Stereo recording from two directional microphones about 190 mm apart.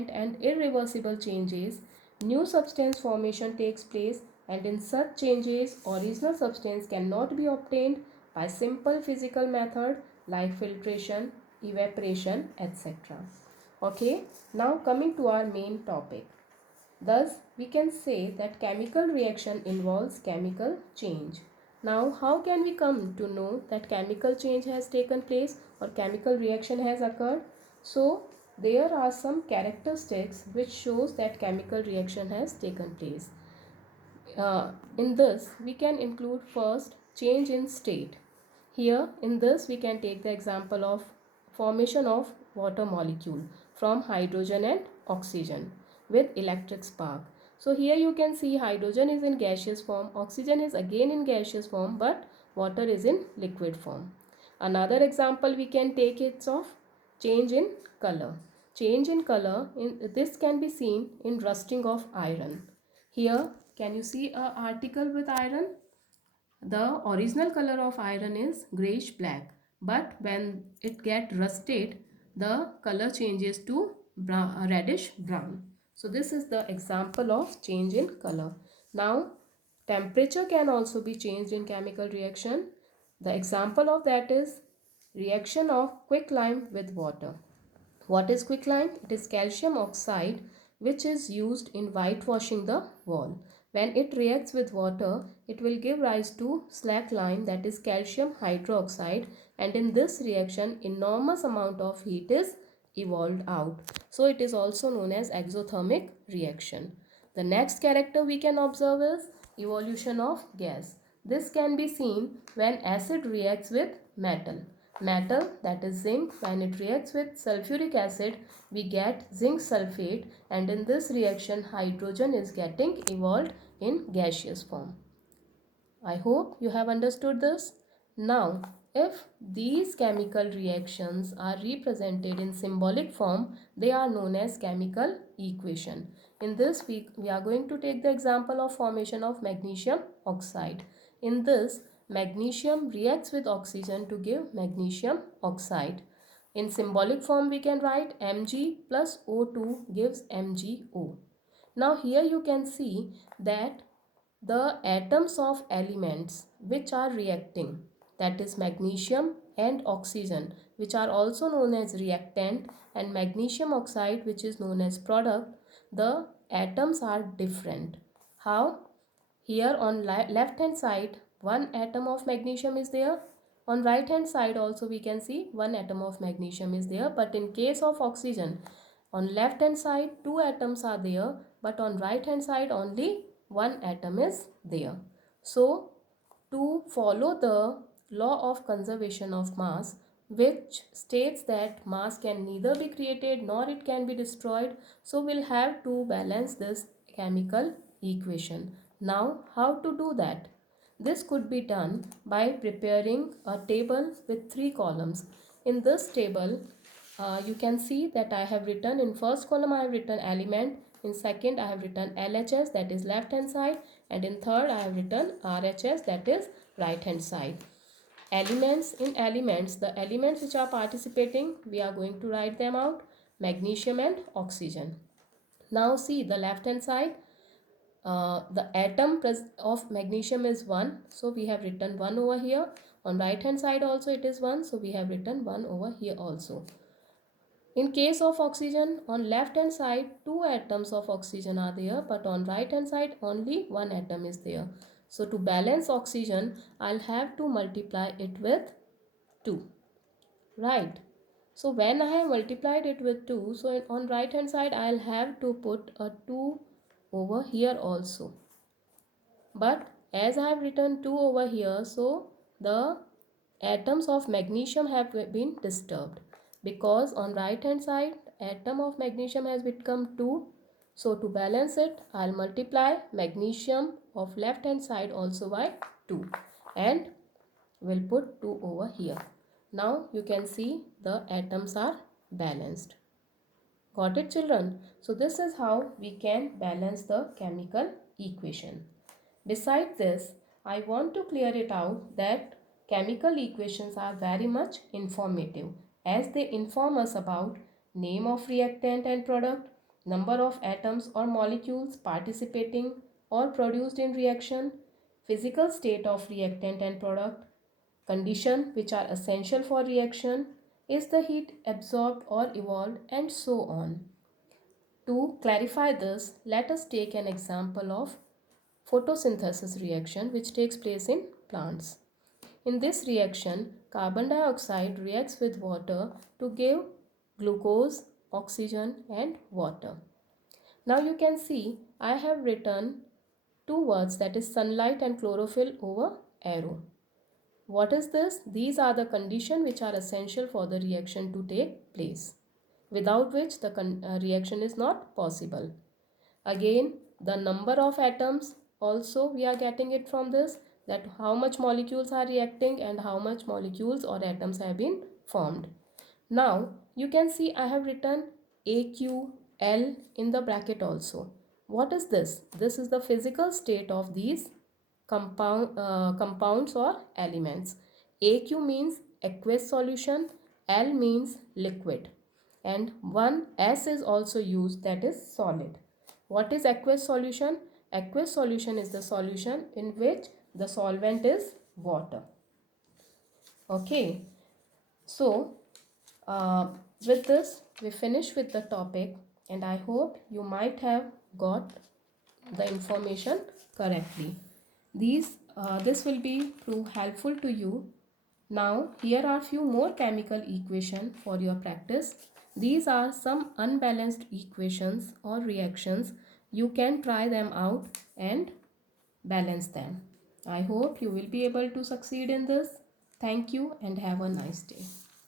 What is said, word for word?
and irreversible changes, new substance formation takes place, and in such changes, original substance cannot be obtained by simple physical method like filtration, evaporation, et cetera. Okay, now coming to our main topic. Thus, we can say that chemical reaction involves chemical change. Now, how can we come to know that chemical change has taken place or chemical reaction has occurred? So, there are some characteristics which shows that chemical reaction has taken place. Uh, in this, we can include first change in state. Here, in this, we can take the example of formation of water molecule from hydrogen and oxygen with electric spark. So here you can see hydrogen is in gaseous form, oxygen is again in gaseous form, but water is in liquid form. Another example we can take it of change in color. Change in color, in this can be seen in rusting of iron. Here can you see an article with iron? The original color of iron is grayish black, but when it get rusted, the color changes to brown, reddish brown. So this is the example of change in color. Now temperature can also be changed in chemical reaction. The example of that is reaction of quicklime with water. What is quicklime? It is calcium oxide which is used in whitewashing the wall. When it reacts with water, it will give rise to slack lime, that is calcium hydroxide, and in this reaction enormous amount of heat is evolved out. So it is also known as exothermic reaction. The next character we can observe is evolution of gas. This can be seen when acid reacts with metal. Metal, that is zinc, when it reacts with sulfuric acid, we get zinc sulfate, and in this reaction hydrogen is getting evolved in gaseous form. I hope you have understood this. Now, if these chemical reactions are represented in symbolic form, they are known as chemical equation. In this week, we are going to take the example of formation of magnesium oxide. In this, magnesium reacts with oxygen to give magnesium oxide. In symbolic form, we can write Mg plus O two gives M g O. Now here you can see that the atoms of elements which are reacting, that is magnesium and oxygen, which are also known as reactant, and magnesium oxide which is known as product, the atoms are different. How? Here on left hand side one atom of magnesium is there. On right hand side also we can see one atom of magnesium is there, but in case of oxygen, on left hand side two atoms are there, but on right hand side only one atom is there. So to follow the law of conservation of mass, which states that mass can neither be created nor it can be destroyed, so we'll have to balance this chemical equation. Now how to do that? This could be done by preparing a table with three columns. In this table, uh, you can see that I have written in first column I have written element, in second I have written L H S, that is left hand side, and in third I have written R H S, that is right hand side. Elements, in elements, the elements which are participating, we are going to write them out, magnesium and oxygen. Now see the left hand side. Uh, the atom of magnesium is one, so we have written one over here. On right hand side also it is one, so we have written one over here also. In case of oxygen, on left hand side two atoms of oxygen are there, but on right hand side only one atom is there. So to balance oxygen, I'll have to multiply it with two, right? So when I have multiplied it with two, so on right hand side I'll have to put a two over here also. But as I have written two over here, so the atoms of magnesium have been disturbed, because on right hand side atom of magnesium has become two. So to balance it, I'll multiply magnesium of left hand side also by two, and we'll put two over here. Now you can see the atoms are balanced. Got it, children? So this is how we can balance the chemical equation. Besides this, I want to clear it out that chemical equations are very much informative, as they inform us about name of reactant and product, number of atoms or molecules participating or produced in reaction, physical state of reactant and product, condition which are essential for reaction, is the heat absorbed or evolved, and so on. To clarify this, let us take an example of photosynthesis reaction which takes place in plants. In this reaction, carbon dioxide reacts with water to give glucose, oxygen and water. Now you can see I have written two words, that is sunlight and chlorophyll, over arrow. What is this? These are the conditions which are essential for the reaction to take place, without which the uh, reaction is not possible. Again, the number of atoms also we are getting it from this, that how much molecules are reacting and how much molecules or atoms have been formed. Now you can see I have written A Q L in the bracket also. What is this? This is the physical state of these compound uh, compounds or elements. A Q means aqueous solution, L means liquid, and one S is also used, that is solid. What is aqueous solution? Aqueous solution is the solution in which the solvent is water. Okay, so uh, with this we finish with the topic, and I hope you might have got the information correctly. These uh, this will be prove helpful to you. Now here are few more chemical equations for your practice. These are some unbalanced equations or reactions. You can try them out and balance them. I hope you will be able to succeed in this. Thank you and have a nice day.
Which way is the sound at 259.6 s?
30° right (ahead or behind).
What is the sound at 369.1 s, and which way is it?
A woman's voice, 30° right (ahead or behind).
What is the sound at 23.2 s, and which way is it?
A woman's voice, 35° right (ahead or behind).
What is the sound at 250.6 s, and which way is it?
A woman's voice, 30° right (ahead or behind).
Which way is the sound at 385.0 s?
20° right (ahead or behind).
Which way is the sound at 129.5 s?
25° right (ahead or behind).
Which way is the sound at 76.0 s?
50° right (ahead or behind).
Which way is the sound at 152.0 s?
30° right (ahead or behind).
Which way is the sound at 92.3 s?
35° right (ahead or behind).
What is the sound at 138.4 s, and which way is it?
A woman's voice, 25° right (ahead or behind).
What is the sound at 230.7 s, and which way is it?
Speech, 30° right (ahead or behind).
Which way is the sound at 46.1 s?
35° right (ahead or behind).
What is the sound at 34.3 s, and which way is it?
A woman's voice, 30° right (ahead or behind).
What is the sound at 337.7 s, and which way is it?
A woman's voice, 30° right (ahead or behind).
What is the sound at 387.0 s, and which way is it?
Speech, centre (ahead or behind).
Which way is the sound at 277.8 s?
20° right (ahead or behind).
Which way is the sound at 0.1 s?
35° right (ahead or behind).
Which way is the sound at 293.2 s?
25° right (ahead or behind).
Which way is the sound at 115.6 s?
25° right (ahead or behind).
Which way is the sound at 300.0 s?
25° right (ahead or behind).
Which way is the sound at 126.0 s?
25° right (ahead or behind).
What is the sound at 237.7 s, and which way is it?
A woman's voice, 30° right (ahead or behind).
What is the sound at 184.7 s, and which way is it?
A woman's voice, 30° right (ahead or behind).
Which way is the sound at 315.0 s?
30° right (ahead or behind).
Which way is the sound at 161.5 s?
25° right (ahead or behind).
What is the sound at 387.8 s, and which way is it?
A woman's voice, 25° right (ahead or behind).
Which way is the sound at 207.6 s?
25° right (ahead or behind).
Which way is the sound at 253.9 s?
30° right (ahead or behind).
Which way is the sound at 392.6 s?
25° right (ahead or behind).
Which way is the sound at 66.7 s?
45° right (ahead or behind).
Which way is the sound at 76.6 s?
35° right (ahead or behind).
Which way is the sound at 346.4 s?
30° right (ahead or behind).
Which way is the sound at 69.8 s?
45° right (ahead or behind).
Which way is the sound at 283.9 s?
30° right (ahead or behind).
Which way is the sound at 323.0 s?
30° right (ahead or behind).